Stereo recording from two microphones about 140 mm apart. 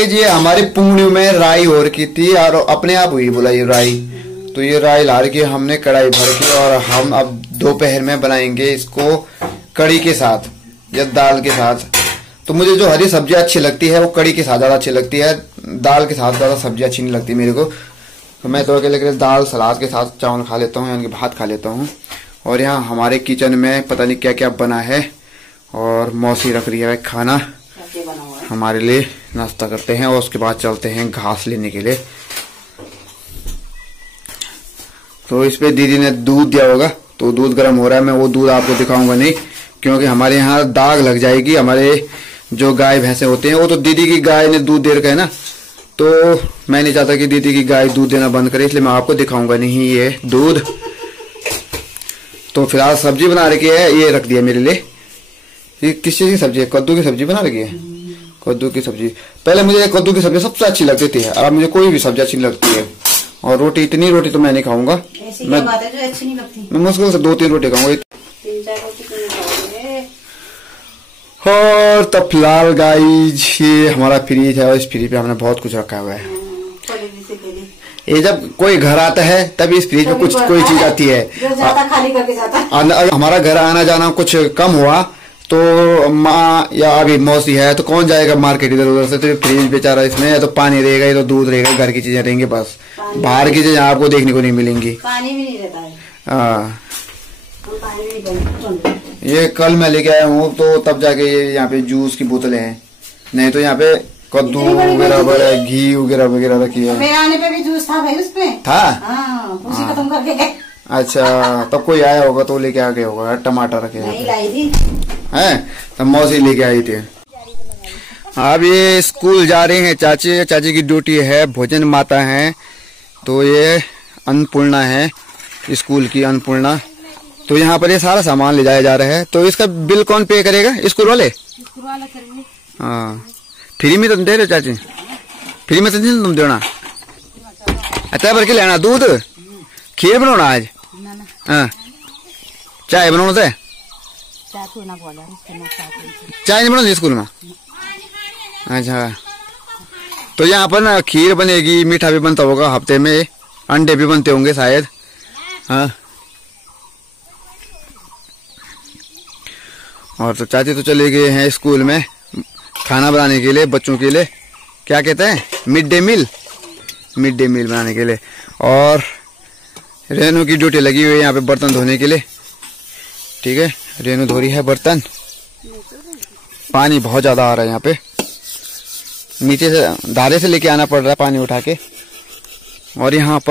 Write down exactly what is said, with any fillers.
ये हमारी पुंगड़ियों में राई हो रखी थी और अपने आप हुई बोला ये राई। तो ये राई ला के हमने कढ़ाई भर के और हम अब दोपहर में बनाएंगे इसको कड़ी के साथ या दाल के साथ। तो मुझे जो हरी सब्जी अच्छी लगती है वो कड़ी के साथ ज्यादा अच्छी लगती है, दाल के साथ ज्यादा सब्जी अच्छी नहीं लगती मेरे को। तो मैं तो अकेले अकेले दाल सलाद के साथ चावल खा लेता हूँ, यानी कि भात खा लेता हूँ। और यहाँ हमारे किचन में पता नहीं क्या क्या बना है और मौसी रख रही है खाना हमारे लिए, नाश्ता करते हैं और उसके बाद चलते हैं घास लेने के लिए। तो इस पे दीदी ने दूध दिया होगा, तो दूध गर्म हो रहा है। मैं वो दूध आपको दिखाऊंगा नहीं क्योंकि हमारे यहाँ दाग लग जाएगी। हमारे जो गाय भैंसे होते हैं वो तो दीदी की गाय ने दूध दे रखा है ना, तो मैं नहीं चाहता कि दीदी की गाय दूध देना बंद करे, इसलिए मैं आपको दिखाऊंगा नहीं ये दूध। तो फिलहाल सब्जी बना रखी है, ये रख दिया मेरे लिए। ये किस चीज की सब्जी है? कद्दू की सब्जी बना रखी है, कद्दू की सब्जी। पहले मुझे कद्दू की सब्जी सबसे अच्छी लगती थी और अब मुझे कोई भी सब्जी अच्छी लगती है। और रोटी, इतनी रोटी तो मैं नहीं खाऊंगा, मैं, मैं मुश्किल से दो तीन रोटी खाऊंगा। और तब फिलहाल गाइज ये हमारा फ्रिज है और इस फ्रिज पे हमने बहुत कुछ रखा हुआ है। ये जब कोई घर आता है तभी इस फ्रिज में कुछ कोई चीज आती है, जाता खाली करके जाता। अगर हमारा घर आना जाना कुछ कम हुआ तो माँ या अभी मौसी है तो कौन जाएगा मार्केट इधर उधर से, तो फ्रिज बेचारा इसमें या तो पानी रहेगा या तो दूध रहेगा, घर की चीजें रहेंगी, बस बाहर की चीजें आपको देखने को नहीं मिलेंगी। पानी भी नहीं रहता है। हाँ, ये कल मैं लेके आया हूँ तो तब जाके ये यहाँ पे जूस की बोतलें हैं, नहीं तो यहाँ पे कद्दू वगैरह वगैरह घी वगैरह वगैरह रखी है। मेरे आने पे भी जूस था भाई, उसपे था। हाँ, उसी खत्म करके गए। अच्छा, तब कोई आया होगा तो लेके आ गया होगा। टमाटर रखे नहीं लाई थी है, तब मौसी लेके आई थी। अब ये स्कूल जा रहे हैं चाची, चाची की ड्यूटी है, भोजन माता है, तो ये अन्नपूर्णा है स्कूल की अन्नपूर्णा। तो यहाँ पर ये सारा सामान ले जाया जा रहा है। तो इसका बिल कौन पे करेगा? स्कूल वाले? स्कूल वाले करेंगे। हाँ, फ्री में तुम दे रहे हो चाची? फ्री में तो नहीं तुम देना। अच्छा, भर के लेना दूध, खीर बनाना आज? हाँ, चाय बनाना था? चाय नहीं बनाती स्कूल में? अच्छा, तो यहाँ पर ना खीर बनेगी, मीठा भी बनता होगा हफ्ते में, अंडे भी बनते होंगे शायद। हाँ, और तो चाची तो चले गए हैं स्कूल में खाना बनाने के लिए बच्चों के लिए, क्या कहते हैं, mid day meal, mid day meal बनाने के लिए। और रेनू की ड्यूटी लगी हुई है यहाँ पे बर्तन धोने के लिए। ठीक है, रेनू धो रही है बर्तन। पानी बहुत ज्यादा आ रहा है यहाँ पे, नीचे से धारे से लेके आना पड़ रहा है पानी उठा के। और यहाँ पर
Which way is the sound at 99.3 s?
5° left (ahead or behind).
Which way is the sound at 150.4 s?
Centre (ahead or behind).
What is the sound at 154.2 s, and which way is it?
A man's voice, centre (ahead or behind).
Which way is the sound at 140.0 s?
Centre (ahead or behind).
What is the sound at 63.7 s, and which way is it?
Speech, 5° right (ahead or behind).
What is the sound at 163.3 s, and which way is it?
Speech, 5° left (ahead or behind).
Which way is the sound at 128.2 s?
15° left (ahead or behind).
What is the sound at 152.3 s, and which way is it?
A man's voice, 25° left (ahead or behind).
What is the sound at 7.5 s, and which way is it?
Speech, centre (ahead or behind).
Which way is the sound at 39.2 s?
Centre (ahead or behind).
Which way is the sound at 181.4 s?
15° left (ahead or behind).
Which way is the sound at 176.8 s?
10° left (ahead or behind).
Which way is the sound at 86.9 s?
5° left (ahead or behind).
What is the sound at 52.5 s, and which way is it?
Speech, centre (ahead or behind).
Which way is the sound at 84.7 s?
20° left (ahead or behind).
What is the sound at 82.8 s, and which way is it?
Speech, centre (ahead or behind).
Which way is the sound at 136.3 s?
10° left (ahead or behind).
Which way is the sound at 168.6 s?
20° left (ahead or behind).